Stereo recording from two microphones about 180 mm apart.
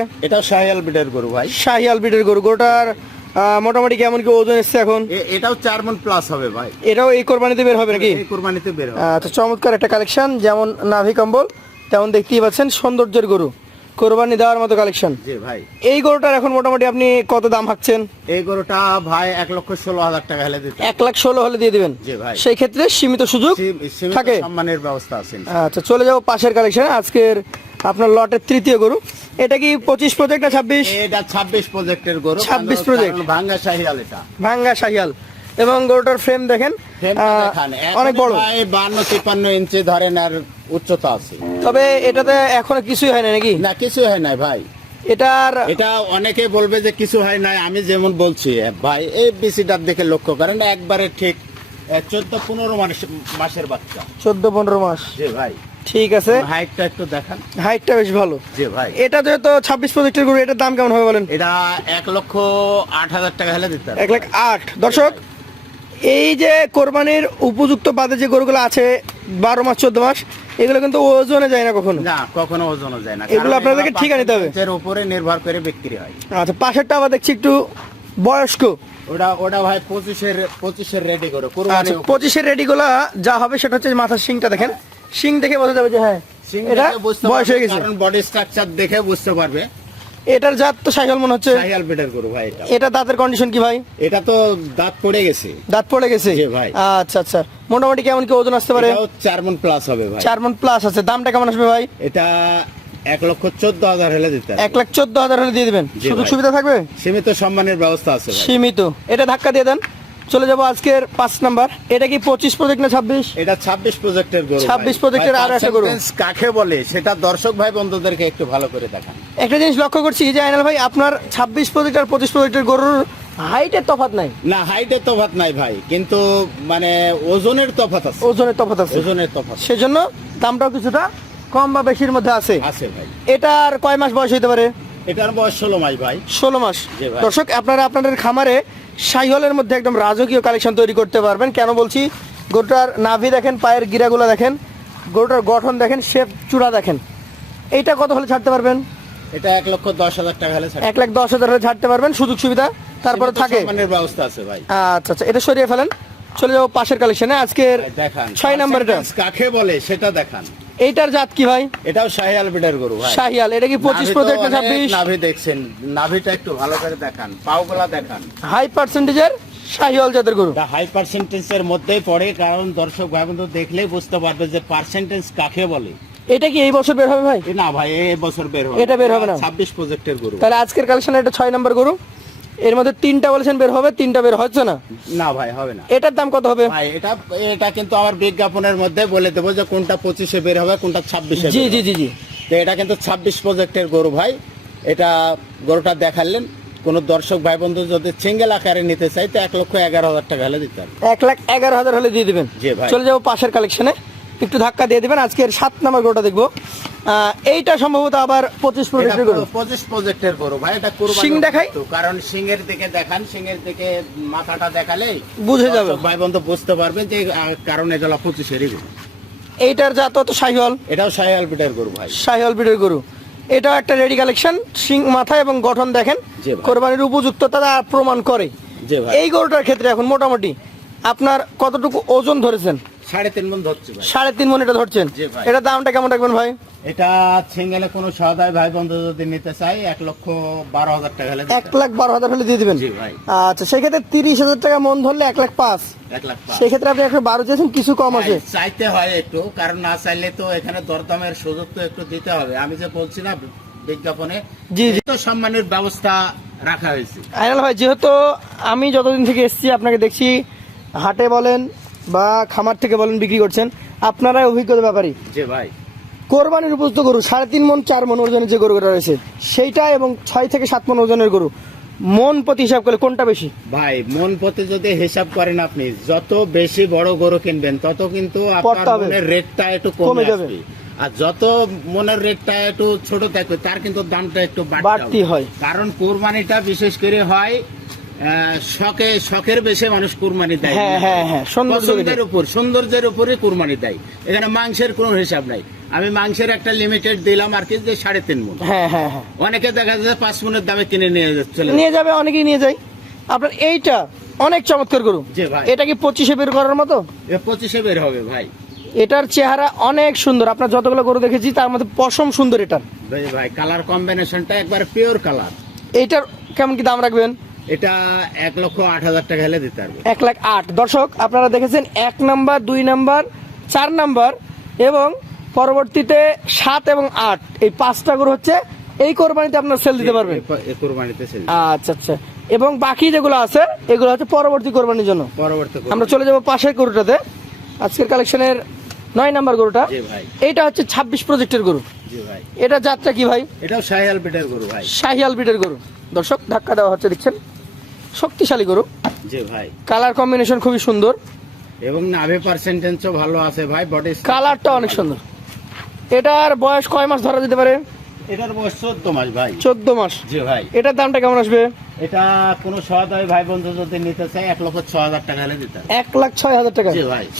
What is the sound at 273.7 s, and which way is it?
Speech, 60° right (ahead or behind).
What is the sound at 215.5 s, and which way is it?
Speech, centre (ahead or behind).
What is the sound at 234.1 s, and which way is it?
Speech, 10° right (ahead or behind).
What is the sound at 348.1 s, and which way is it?
Speech, centre (ahead or behind).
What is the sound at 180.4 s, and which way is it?
Speech, centre (ahead or behind).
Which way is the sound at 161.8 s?
40° right (ahead or behind).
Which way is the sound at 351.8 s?
60° right (ahead or behind).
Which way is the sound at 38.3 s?
40° right (ahead or behind).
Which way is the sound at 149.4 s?
25° right (ahead or behind).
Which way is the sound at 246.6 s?
20° right (ahead or behind).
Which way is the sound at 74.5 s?
15° left (ahead or behind).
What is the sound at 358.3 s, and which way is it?
Speech, 45° right (ahead or behind).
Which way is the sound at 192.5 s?
35° right (ahead or behind).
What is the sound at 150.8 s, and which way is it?
A man's voice, 10° left (ahead or behind).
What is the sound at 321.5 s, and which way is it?
Speech, 10° right (ahead or behind).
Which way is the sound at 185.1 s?
15° left (ahead or behind).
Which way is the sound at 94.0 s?
45° right (ahead or behind).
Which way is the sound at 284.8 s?
5° right (ahead or behind).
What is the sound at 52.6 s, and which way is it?
A man's voice, 45° right (ahead or behind).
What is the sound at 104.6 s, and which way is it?
A man's voice, centre (ahead or behind).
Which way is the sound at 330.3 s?
65° right (ahead or behind).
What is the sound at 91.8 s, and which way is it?
Speech, 55° right (ahead or behind).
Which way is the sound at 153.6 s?
35° right (ahead or behind).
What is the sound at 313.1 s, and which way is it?
Speech, 65° right (ahead or behind).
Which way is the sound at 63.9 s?
Centre (ahead or behind).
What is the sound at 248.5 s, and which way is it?
Speech, 60° right (ahead or behind).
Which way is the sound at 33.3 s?
20° right (ahead or behind).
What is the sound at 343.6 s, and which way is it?
Speech, 55° right (ahead or behind).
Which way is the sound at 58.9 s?
5° right (ahead or behind).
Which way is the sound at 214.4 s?
20° right (ahead or behind).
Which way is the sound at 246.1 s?
50° right (ahead or behind).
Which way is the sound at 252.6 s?
60° right (ahead or behind).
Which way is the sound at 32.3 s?
Centre (ahead or behind).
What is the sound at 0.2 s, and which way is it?
A man's voice, 45° left (ahead or behind).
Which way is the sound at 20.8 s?
Centre (ahead or behind).